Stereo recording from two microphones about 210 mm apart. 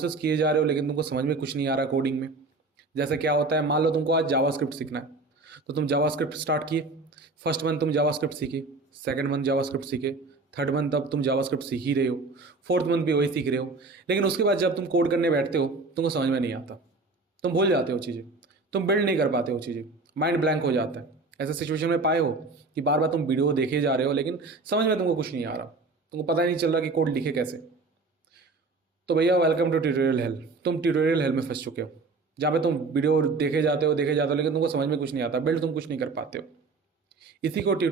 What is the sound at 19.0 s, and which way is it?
A man's voice, 50° right (ahead or behind).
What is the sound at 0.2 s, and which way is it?
A man's voice, 55° right (ahead or behind).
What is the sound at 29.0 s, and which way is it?
A man's voice, 55° right (ahead or behind).